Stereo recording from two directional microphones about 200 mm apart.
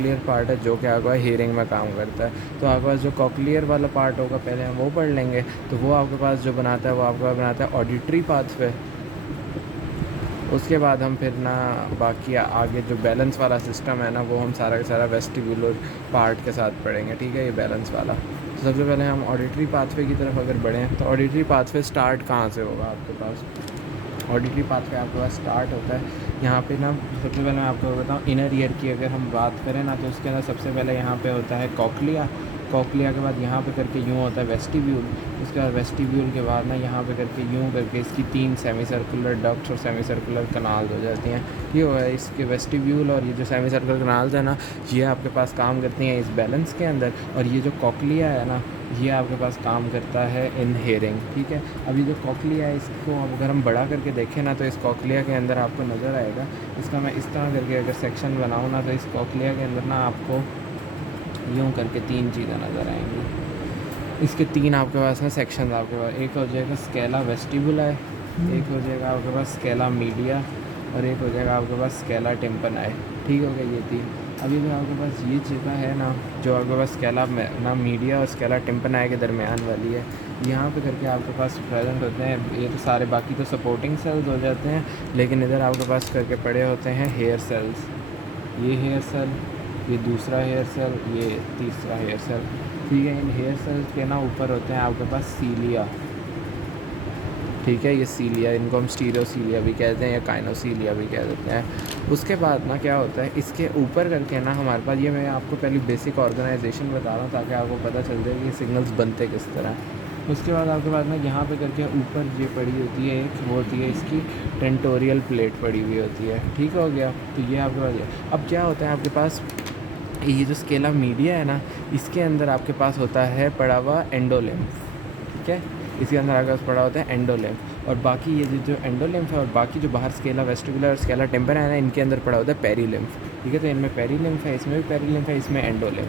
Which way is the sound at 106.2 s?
50° right (ahead or behind).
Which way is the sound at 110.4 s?
30° right (ahead or behind).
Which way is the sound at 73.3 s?
45° right (ahead or behind).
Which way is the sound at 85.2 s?
45° right (ahead or behind).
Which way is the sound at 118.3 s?
40° right (ahead or behind).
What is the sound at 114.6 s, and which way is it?
Speech, 40° right (ahead or behind).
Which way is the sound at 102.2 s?
45° right (ahead or behind).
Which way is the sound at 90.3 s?
35° right (ahead or behind).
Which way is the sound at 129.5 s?
40° right (ahead or behind).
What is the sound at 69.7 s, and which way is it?
Speech, 35° right (ahead or behind).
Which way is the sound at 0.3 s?
45° right (ahead or behind).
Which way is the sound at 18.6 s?
55° right (ahead or behind).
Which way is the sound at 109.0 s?
50° right (ahead or behind).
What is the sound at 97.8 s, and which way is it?
Speech, 45° right (ahead or behind).